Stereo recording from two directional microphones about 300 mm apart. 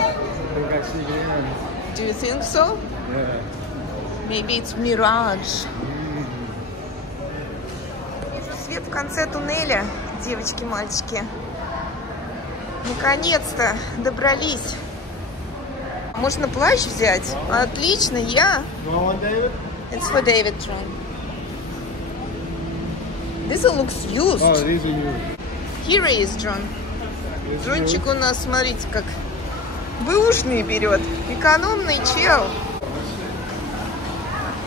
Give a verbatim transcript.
I think I see aliens. Do you think so? Yeah. Maybe it's mirage. Mm. Вижу свет в конце туннеля, девочки, мальчики. Наконец-то добрались. Можно плащ взять? Отлично, я. It's for David, Tron. This looks used. Oh, these are new. Here he is, John. Джончик у нас, смотрите, как бэушный берет. Экономный чел.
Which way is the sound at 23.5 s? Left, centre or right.
Centre.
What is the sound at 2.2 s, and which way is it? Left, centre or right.
A woman's voice, centre.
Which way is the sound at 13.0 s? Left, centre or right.
Centre.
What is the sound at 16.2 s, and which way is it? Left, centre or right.
A woman's voice, centre.